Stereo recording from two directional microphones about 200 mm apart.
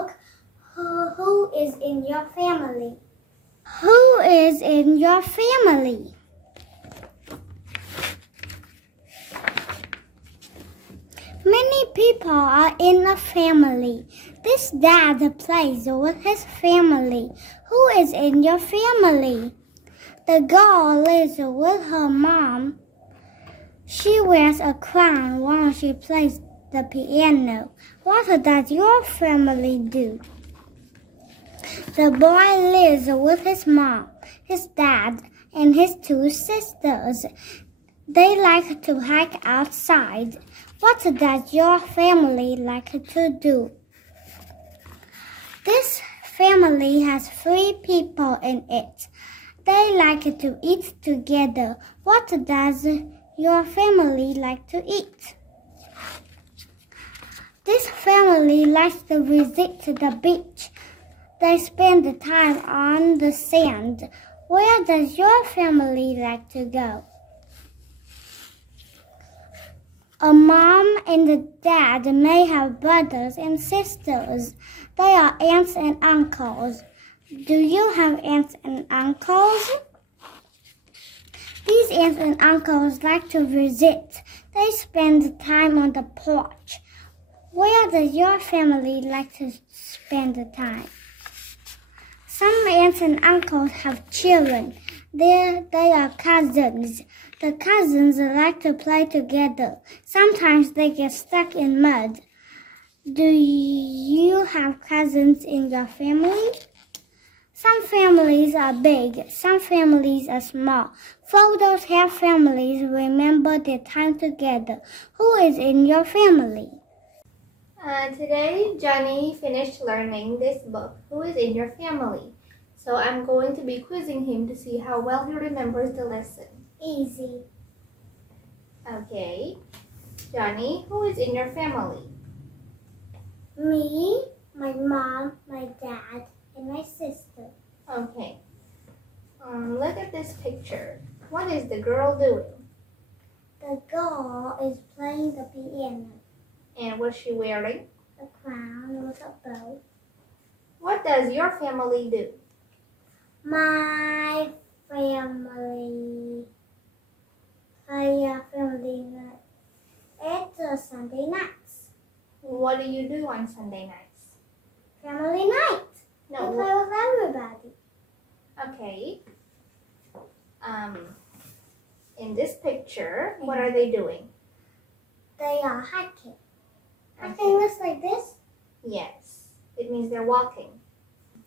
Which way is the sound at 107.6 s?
45° right (ahead or behind).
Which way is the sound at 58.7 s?
35° right (ahead or behind).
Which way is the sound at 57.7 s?
45° right (ahead or behind).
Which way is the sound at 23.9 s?
35° right (ahead or behind).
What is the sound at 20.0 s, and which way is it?
A child's voice, 40° right (ahead or behind).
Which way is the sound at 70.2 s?
40° right (ahead or behind).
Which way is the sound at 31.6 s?
50° right (ahead or behind).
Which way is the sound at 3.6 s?
50° right (ahead or behind).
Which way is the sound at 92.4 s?
40° right (ahead or behind).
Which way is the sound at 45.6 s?
45° right (ahead or behind).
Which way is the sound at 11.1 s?
40° right (ahead or behind).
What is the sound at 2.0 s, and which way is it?
A child's voice, 10° left (ahead or behind).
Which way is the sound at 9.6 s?
25° right (ahead or behind).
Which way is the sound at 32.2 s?
45° right (ahead or behind).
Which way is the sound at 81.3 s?
40° right (ahead or behind).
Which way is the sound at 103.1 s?
50° right (ahead or behind).